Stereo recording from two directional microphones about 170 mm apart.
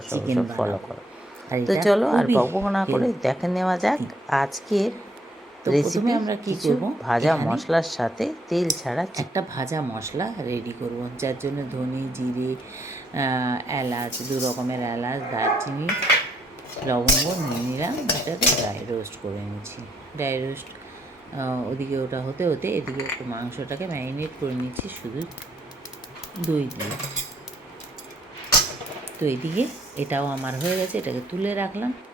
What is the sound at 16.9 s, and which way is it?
Speech, 15° right (ahead or behind).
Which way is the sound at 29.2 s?
10° right (ahead or behind).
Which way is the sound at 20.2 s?
15° right (ahead or behind).